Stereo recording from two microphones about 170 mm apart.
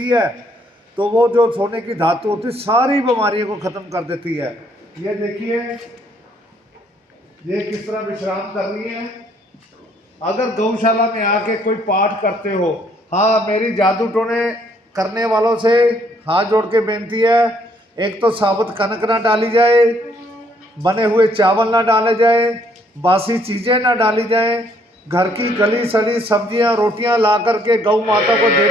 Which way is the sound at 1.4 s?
30° right (ahead or behind).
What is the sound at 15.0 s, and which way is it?
A man's voice, 25° right (ahead or behind).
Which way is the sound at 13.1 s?
40° left (ahead or behind).